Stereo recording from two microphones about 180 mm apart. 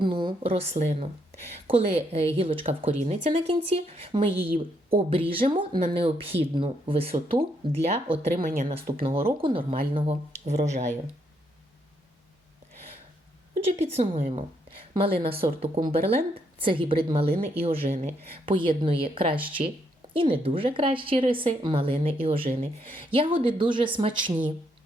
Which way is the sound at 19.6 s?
40° right (ahead or behind).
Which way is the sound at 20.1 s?
30° right (ahead or behind).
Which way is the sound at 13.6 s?
35° right (ahead or behind).